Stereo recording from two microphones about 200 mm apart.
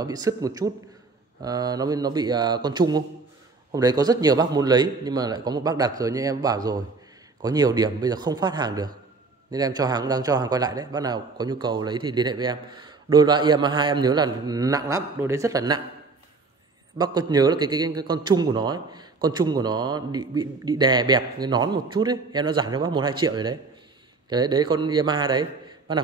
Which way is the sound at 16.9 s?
20° right (ahead or behind).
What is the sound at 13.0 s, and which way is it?
A man's voice, 20° right (ahead or behind).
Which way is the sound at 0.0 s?
20° right (ahead or behind).